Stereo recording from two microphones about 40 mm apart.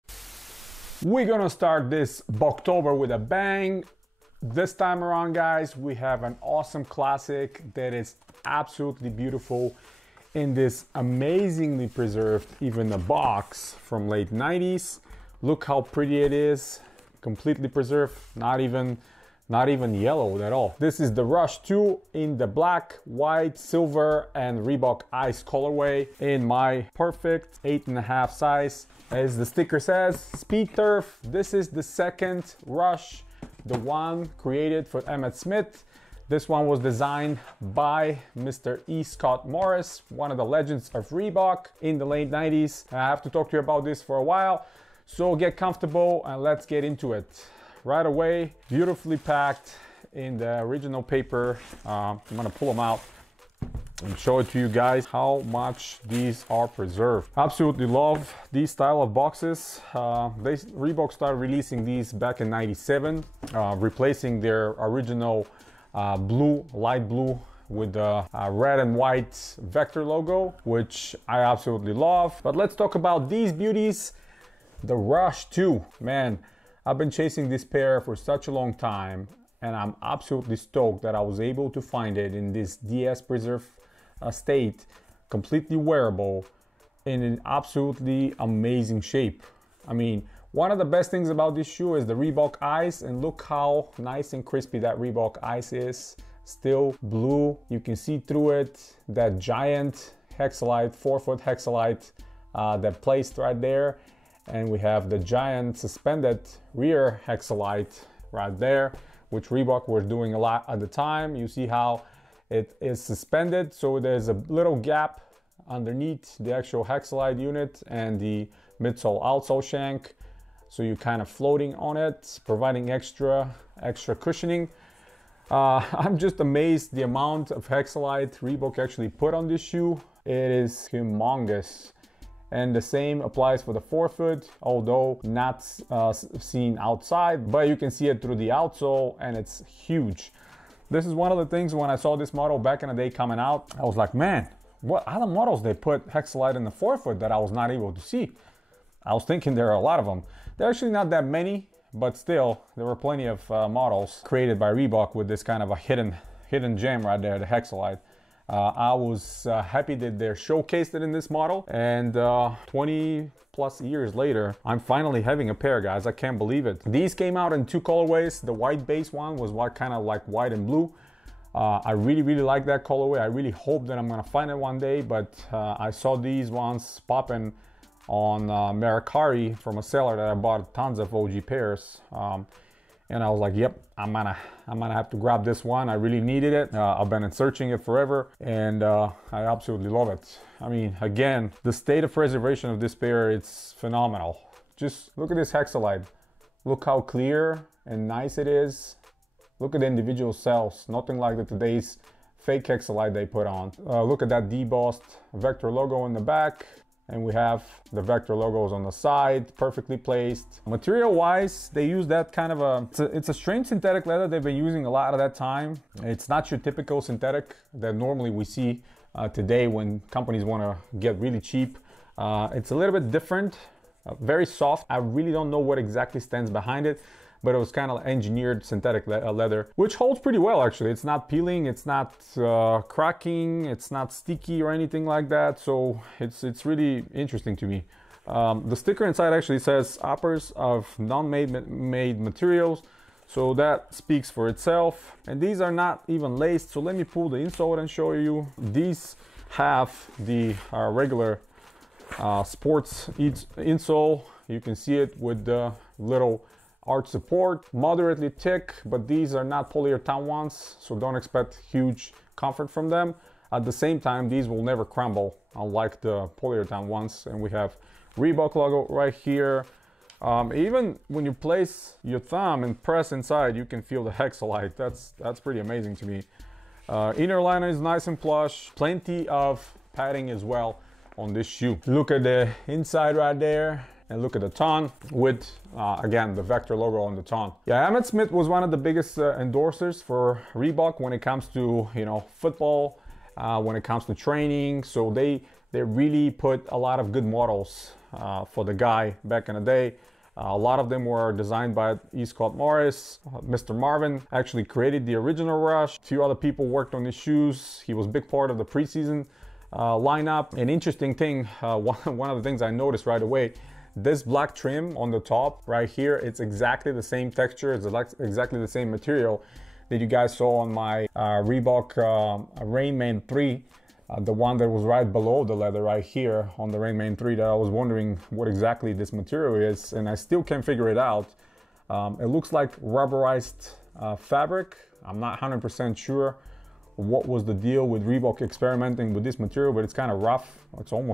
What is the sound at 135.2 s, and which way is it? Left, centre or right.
Speech, centre.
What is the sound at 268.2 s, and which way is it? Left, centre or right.
Speech, right.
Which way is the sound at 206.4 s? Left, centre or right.
Centre.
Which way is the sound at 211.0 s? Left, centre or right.
Centre.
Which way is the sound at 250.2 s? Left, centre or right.
Centre.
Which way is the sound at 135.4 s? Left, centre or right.
Centre.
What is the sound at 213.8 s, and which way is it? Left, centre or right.
Speech, centre.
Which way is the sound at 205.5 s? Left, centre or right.
Right.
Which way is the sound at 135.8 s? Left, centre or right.
Centre.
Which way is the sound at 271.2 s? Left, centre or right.
Right.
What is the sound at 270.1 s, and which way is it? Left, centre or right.
Speech, centre.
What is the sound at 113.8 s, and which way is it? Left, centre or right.
Speech, centre.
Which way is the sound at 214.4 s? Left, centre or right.
Right.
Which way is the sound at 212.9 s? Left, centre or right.
Centre.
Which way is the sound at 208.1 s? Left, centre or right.
Right.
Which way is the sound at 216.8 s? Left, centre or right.
Centre.